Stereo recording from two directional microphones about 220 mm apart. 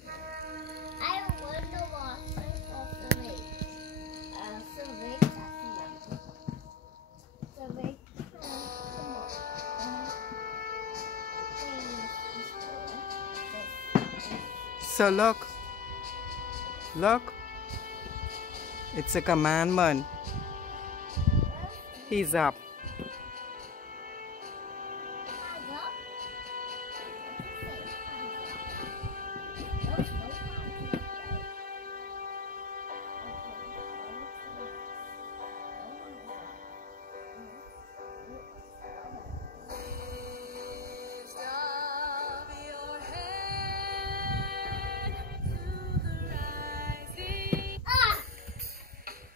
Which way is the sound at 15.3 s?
40° right (ahead or behind).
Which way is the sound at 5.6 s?
40° right (ahead or behind).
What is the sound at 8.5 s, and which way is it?
Music, 40° right (ahead or behind).